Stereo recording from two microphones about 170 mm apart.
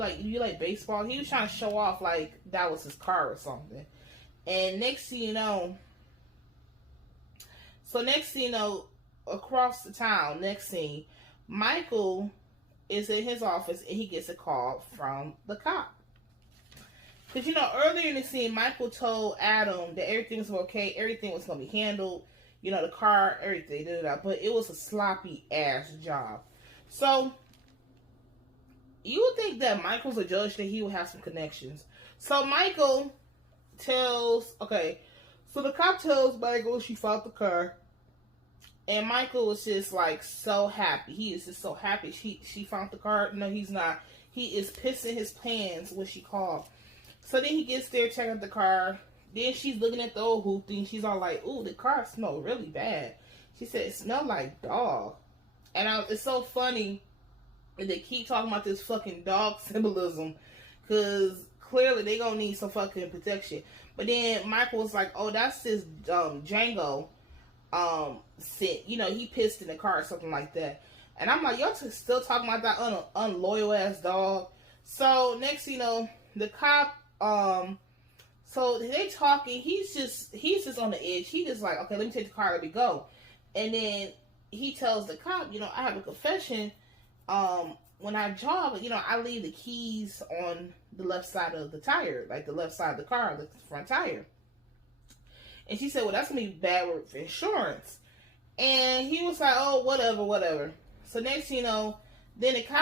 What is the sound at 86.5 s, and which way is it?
Speech, 20° right (ahead or behind).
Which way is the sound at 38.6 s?
20° right (ahead or behind).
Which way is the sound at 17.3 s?
20° right (ahead or behind).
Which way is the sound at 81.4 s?
20° right (ahead or behind).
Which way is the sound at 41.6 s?
20° right (ahead or behind).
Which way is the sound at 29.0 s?
15° right (ahead or behind).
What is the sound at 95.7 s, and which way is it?
Speech, 15° right (ahead or behind).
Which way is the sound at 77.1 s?
20° right (ahead or behind).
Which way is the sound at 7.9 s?
20° right (ahead or behind).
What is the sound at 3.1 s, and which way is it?
Speech, 20° right (ahead or behind).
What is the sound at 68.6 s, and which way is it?
Speech, 20° right (ahead or behind).